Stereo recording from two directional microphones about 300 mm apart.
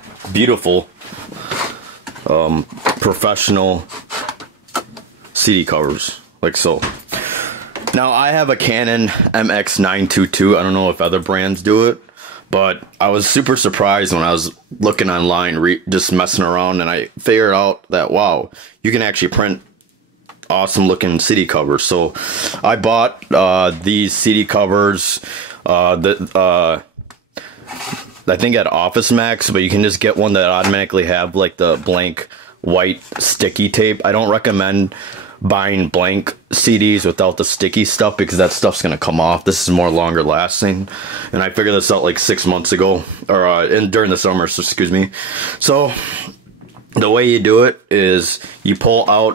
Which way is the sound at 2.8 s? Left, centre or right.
Centre.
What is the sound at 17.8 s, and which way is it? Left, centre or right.
Speech, centre.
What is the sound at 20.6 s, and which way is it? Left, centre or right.
Speech, centre.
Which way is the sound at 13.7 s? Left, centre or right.
Centre.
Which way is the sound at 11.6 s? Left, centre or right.
Centre.